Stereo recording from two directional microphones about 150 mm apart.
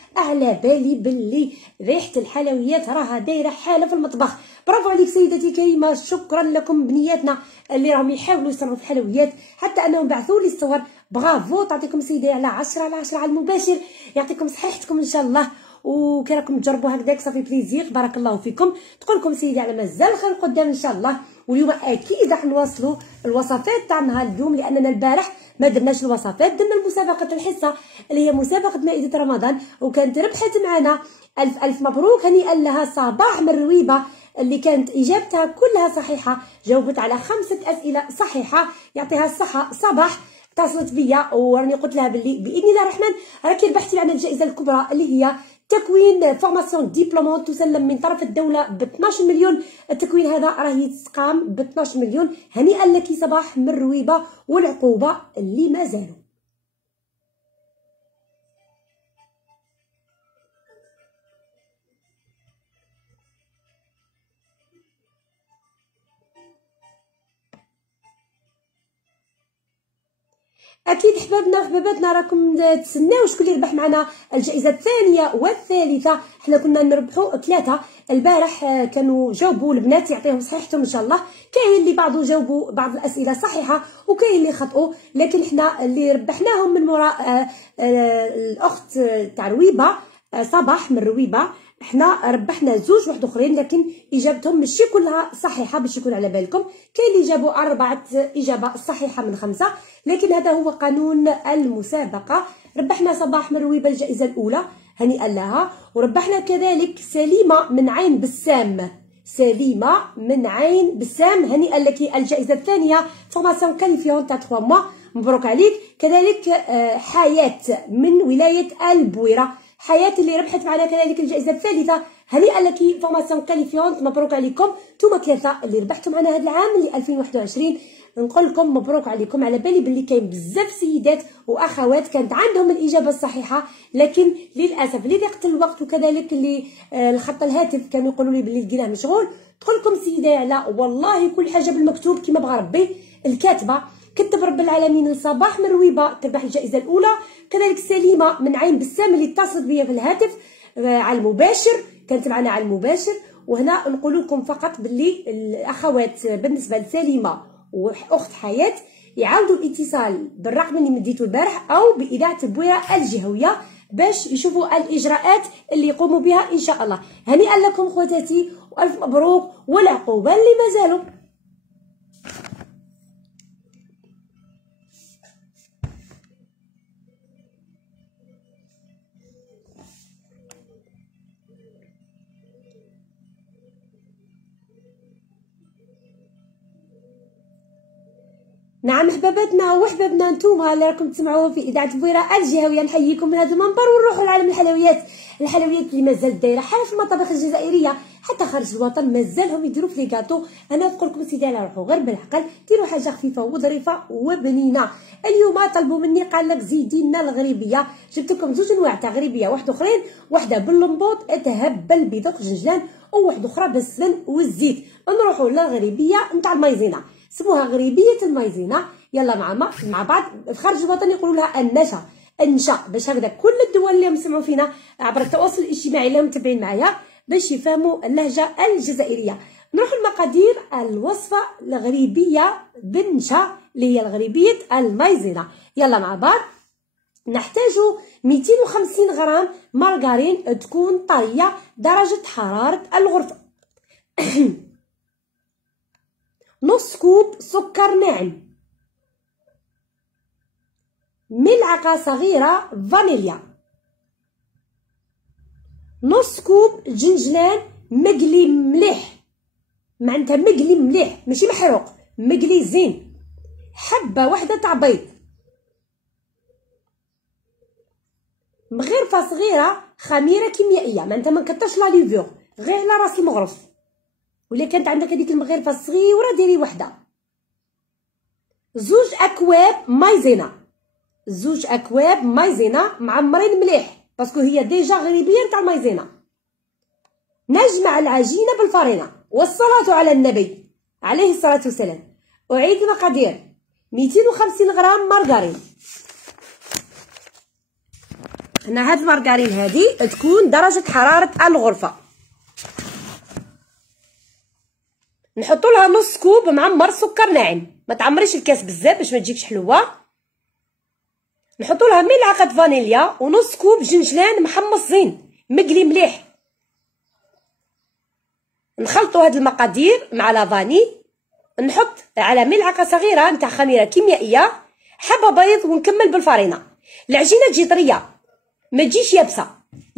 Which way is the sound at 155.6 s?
25° left (ahead or behind).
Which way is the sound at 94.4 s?
25° left (ahead or behind).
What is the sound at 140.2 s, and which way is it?
Speech, 35° left (ahead or behind).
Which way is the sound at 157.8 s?
30° left (ahead or behind).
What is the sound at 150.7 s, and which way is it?
A woman's voice, 30° left (ahead or behind).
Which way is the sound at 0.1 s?
25° left (ahead or behind).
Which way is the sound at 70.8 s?
25° left (ahead or behind).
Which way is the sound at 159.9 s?
25° left (ahead or behind).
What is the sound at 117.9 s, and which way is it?
Speech, 25° left (ahead or behind).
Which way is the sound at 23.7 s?
25° left (ahead or behind).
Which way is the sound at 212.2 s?
25° left (ahead or behind).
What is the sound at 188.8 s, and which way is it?
A woman's voice, 30° left (ahead or behind).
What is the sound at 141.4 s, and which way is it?
A woman's voice, 35° left (ahead or behind).